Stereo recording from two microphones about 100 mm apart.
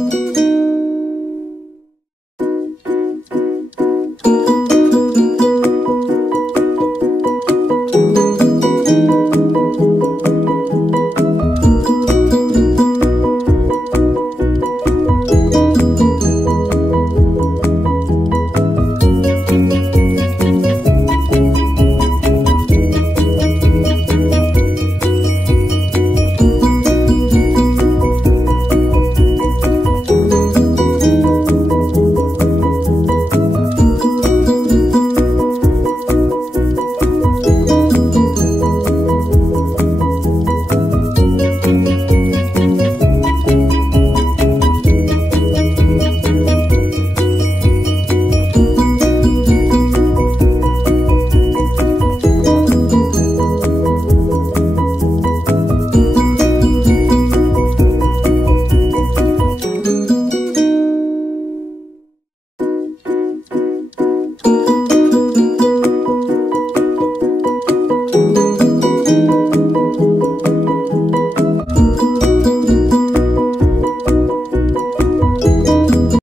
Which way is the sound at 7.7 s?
5° left (ahead or behind).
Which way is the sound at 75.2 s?
Centre (ahead or behind).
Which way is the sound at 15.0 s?
Centre (ahead or behind).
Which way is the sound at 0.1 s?
Centre (ahead or behind).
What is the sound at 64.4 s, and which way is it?
Music, 10° left (ahead or behind).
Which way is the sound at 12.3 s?
Centre (ahead or behind).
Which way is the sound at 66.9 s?
5° left (ahead or behind).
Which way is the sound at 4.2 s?
10° left (ahead or behind).